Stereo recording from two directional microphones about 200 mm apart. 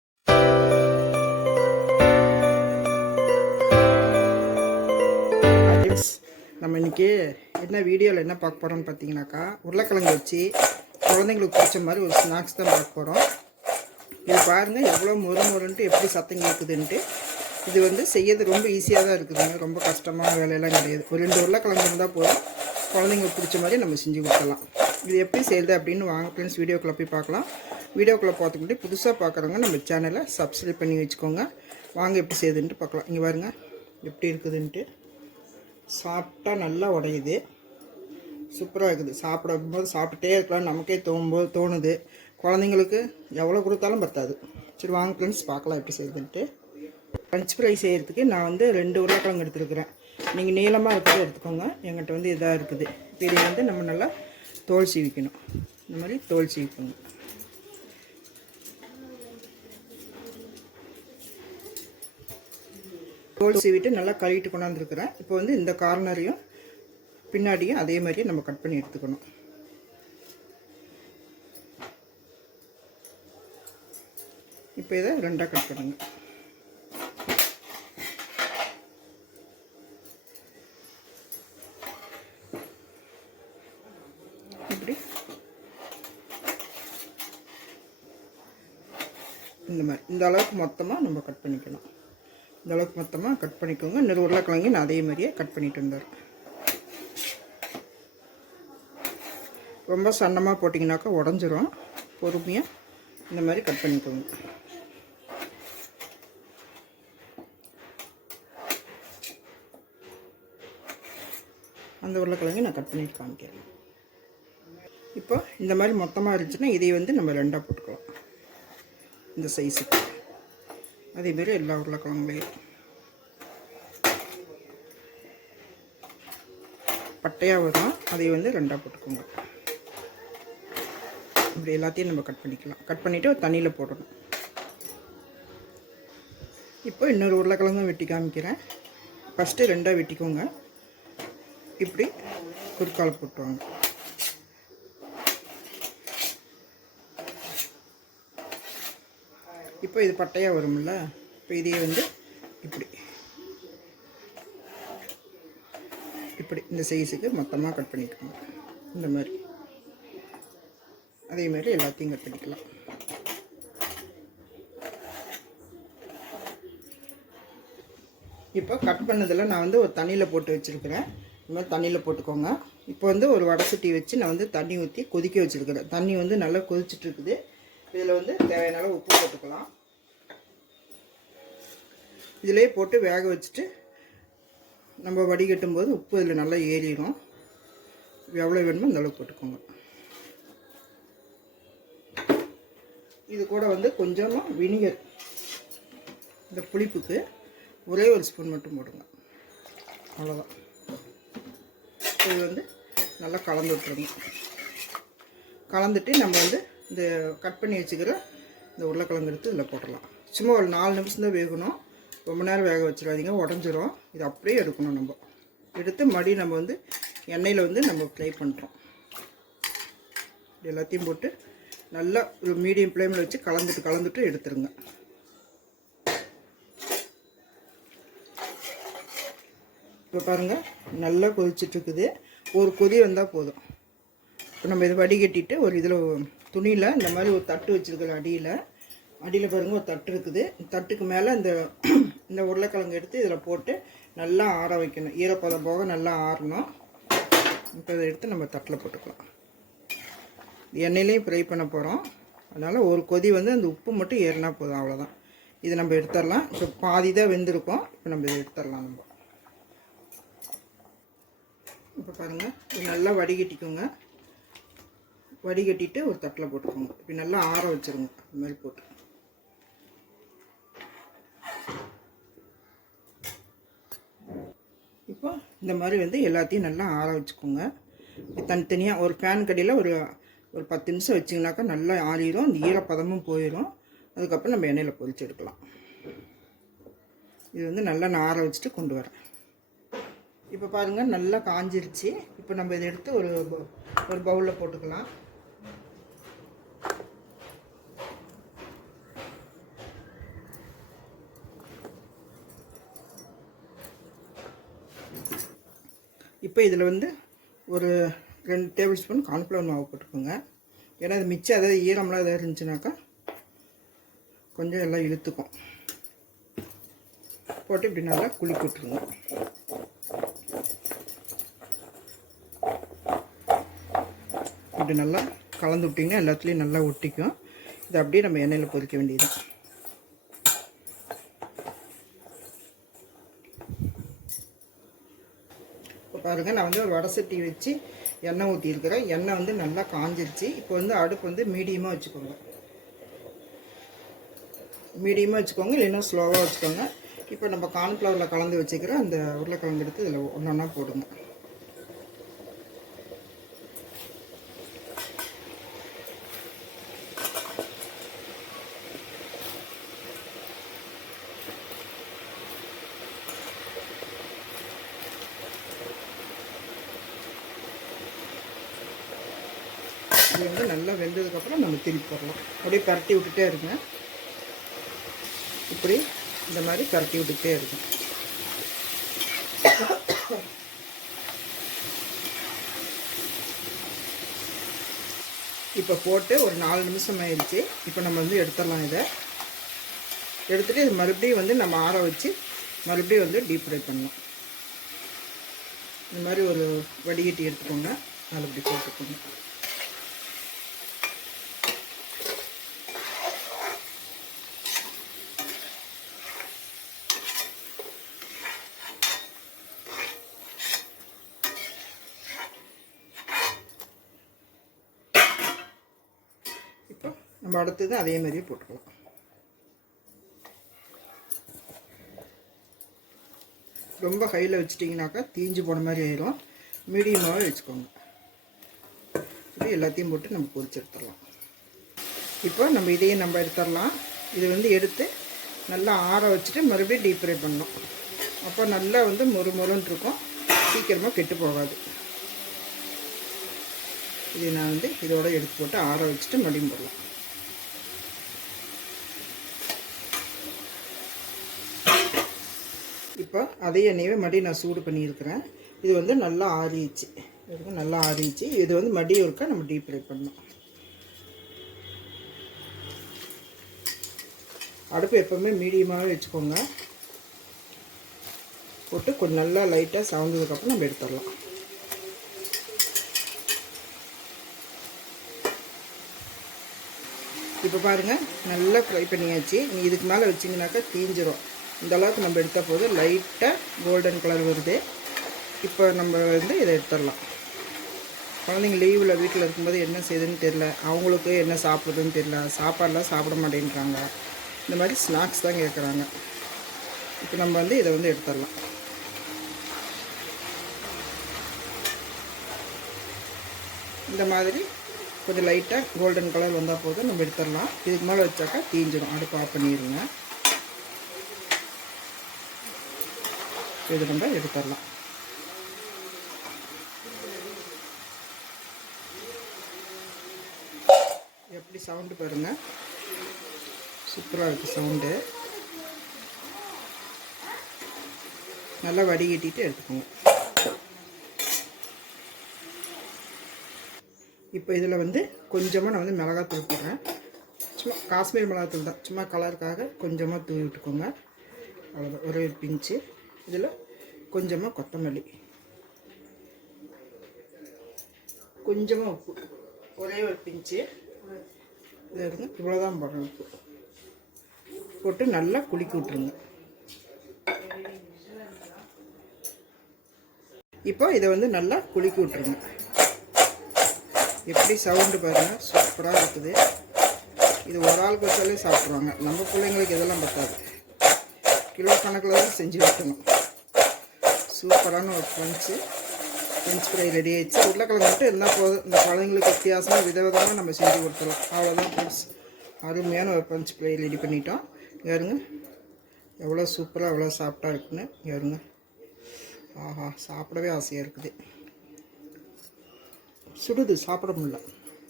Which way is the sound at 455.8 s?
30° right (ahead or behind).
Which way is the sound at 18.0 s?
50° right (ahead or behind).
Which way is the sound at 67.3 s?
50° right (ahead or behind).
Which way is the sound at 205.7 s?
55° right (ahead or behind).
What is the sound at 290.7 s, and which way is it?
A woman's voice, 45° right (ahead or behind).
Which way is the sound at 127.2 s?
60° right (ahead or behind).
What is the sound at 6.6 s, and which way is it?
Speech, 55° right (ahead or behind).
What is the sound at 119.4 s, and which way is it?
Speech, 55° right (ahead or behind).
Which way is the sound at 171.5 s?
25° right (ahead or behind).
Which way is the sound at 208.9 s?
50° right (ahead or behind).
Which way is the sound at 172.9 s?
45° right (ahead or behind).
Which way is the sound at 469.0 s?
35° right (ahead or behind).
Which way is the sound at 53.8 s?
60° right (ahead or behind).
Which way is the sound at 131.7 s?
55° right (ahead or behind).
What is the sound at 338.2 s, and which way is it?
Speech, 55° right (ahead or behind).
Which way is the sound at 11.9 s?
55° right (ahead or behind).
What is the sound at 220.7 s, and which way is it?
Speech, 55° right (ahead or behind).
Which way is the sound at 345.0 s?
45° right (ahead or behind).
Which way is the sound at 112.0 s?
50° right (ahead or behind).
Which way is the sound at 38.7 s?
40° right (ahead or behind).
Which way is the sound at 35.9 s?
35° right (ahead or behind).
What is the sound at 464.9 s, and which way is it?
Speech, 35° right (ahead or behind).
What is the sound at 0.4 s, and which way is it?
Jingle bell, centre (ahead or behind).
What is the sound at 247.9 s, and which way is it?
Speech, 45° right (ahead or behind).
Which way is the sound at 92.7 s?
45° right (ahead or behind).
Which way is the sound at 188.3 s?
50° right (ahead or behind).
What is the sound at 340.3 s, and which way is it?
Speech, 55° right (ahead or behind).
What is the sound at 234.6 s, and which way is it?
Speech, 50° right (ahead or behind).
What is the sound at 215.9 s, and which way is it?
Speech, 55° right (ahead or behind).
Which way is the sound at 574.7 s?
65° right (ahead or behind).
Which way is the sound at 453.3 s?
40° right (ahead or behind).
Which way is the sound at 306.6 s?
60° right (ahead or behind).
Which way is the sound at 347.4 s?
40° right (ahead or behind).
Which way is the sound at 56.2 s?
55° right (ahead or behind).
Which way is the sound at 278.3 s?
45° right (ahead or behind).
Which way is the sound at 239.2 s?
35° right (ahead or behind).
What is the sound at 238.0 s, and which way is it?
Speech, 60° right (ahead or behind).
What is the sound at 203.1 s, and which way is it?
Speech, 55° right (ahead or behind).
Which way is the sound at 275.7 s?
45° right (ahead or behind).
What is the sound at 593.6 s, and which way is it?
Speech, 35° right (ahead or behind).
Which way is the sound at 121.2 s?
60° right (ahead or behind).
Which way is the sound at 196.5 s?
55° right (ahead or behind).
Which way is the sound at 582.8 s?
40° right (ahead or behind).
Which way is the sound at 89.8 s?
55° right (ahead or behind).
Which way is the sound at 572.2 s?
50° right (ahead or behind).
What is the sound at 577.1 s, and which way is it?
Speech, 50° right (ahead or behind).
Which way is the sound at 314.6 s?
45° right (ahead or behind).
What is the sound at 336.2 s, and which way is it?
Speech, 45° right (ahead or behind).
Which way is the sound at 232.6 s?
50° right (ahead or behind).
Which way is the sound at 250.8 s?
50° right (ahead or behind).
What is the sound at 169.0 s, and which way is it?
Speech, 60° right (ahead or behind).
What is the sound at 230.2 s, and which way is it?
Speech, 35° right (ahead or behind).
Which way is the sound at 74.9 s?
55° right (ahead or behind).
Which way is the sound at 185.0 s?
50° right (ahead or behind).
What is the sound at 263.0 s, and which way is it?
Speech, 55° right (ahead or behind).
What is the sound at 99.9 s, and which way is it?
Speech, 60° right (ahead or behind).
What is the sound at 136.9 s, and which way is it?
Speech, 50° right (ahead or behind).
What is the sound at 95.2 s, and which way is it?
Speech, 55° right (ahead or behind).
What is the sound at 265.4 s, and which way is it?
Speech, 50° right (ahead or behind).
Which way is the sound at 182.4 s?
55° right (ahead or behind).